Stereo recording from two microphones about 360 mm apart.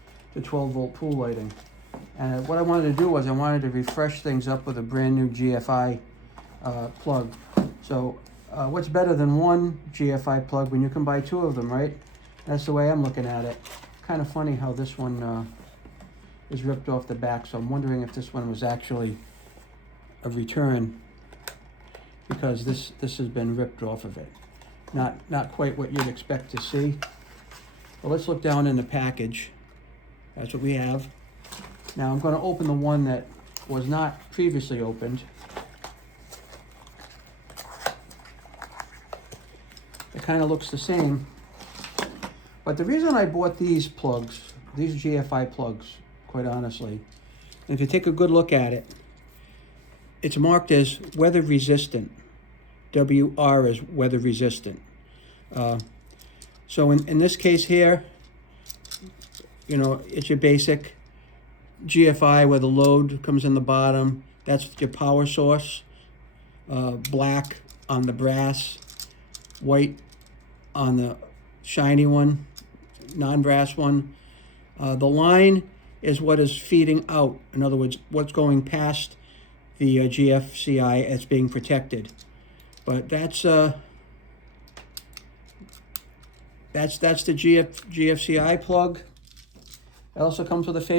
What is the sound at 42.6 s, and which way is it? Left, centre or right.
Speech, centre.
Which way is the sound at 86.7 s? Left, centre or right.
Left.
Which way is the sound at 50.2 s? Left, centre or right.
Left.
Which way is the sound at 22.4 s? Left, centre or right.
Centre.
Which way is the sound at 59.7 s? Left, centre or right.
Centre.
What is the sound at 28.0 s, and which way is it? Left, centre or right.
Speech, centre.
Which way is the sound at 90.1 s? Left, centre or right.
Centre.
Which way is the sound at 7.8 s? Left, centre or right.
Centre.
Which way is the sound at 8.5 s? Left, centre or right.
Centre.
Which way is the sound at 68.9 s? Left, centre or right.
Centre.